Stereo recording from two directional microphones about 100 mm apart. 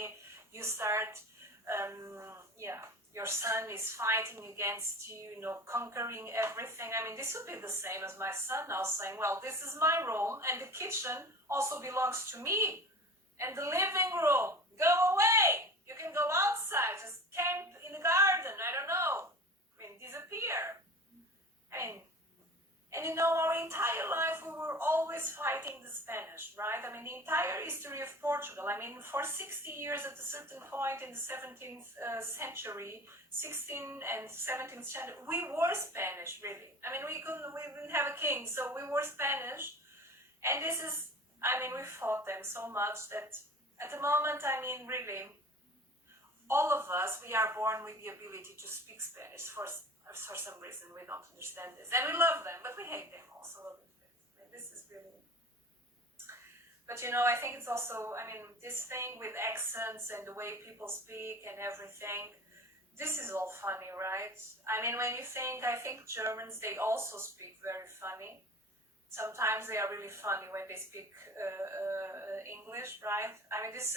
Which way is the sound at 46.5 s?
25° right (ahead or behind).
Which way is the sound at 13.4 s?
30° right (ahead or behind).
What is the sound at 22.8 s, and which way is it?
A woman's voice, 30° right (ahead or behind).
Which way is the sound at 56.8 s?
25° right (ahead or behind).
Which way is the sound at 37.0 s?
25° right (ahead or behind).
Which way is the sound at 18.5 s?
25° right (ahead or behind).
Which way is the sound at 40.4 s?
25° right (ahead or behind).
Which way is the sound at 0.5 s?
25° right (ahead or behind).